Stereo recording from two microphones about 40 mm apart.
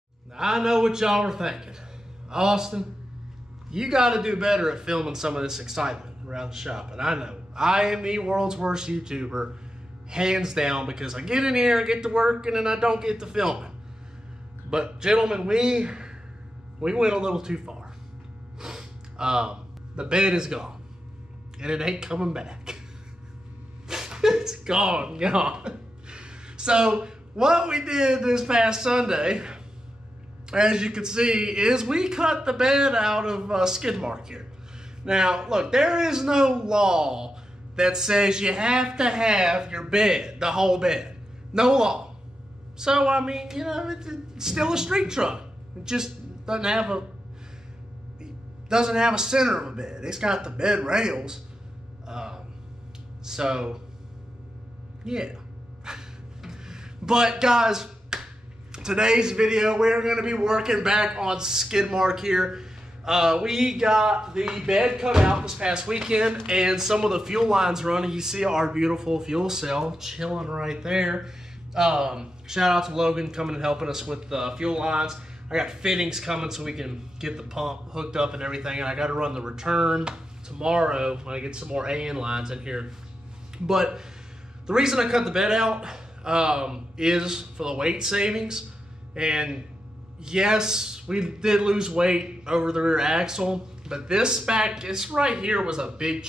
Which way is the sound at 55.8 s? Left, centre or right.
Centre.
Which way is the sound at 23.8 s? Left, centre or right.
Centre.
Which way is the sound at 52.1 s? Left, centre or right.
Centre.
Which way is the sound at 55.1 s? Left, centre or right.
Centre.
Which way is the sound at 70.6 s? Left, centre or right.
Centre.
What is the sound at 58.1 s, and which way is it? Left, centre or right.
Finger snapping, centre.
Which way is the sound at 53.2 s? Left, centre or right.
Centre.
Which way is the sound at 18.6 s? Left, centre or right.
Centre.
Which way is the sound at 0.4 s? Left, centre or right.
Centre.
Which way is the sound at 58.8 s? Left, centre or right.
Centre.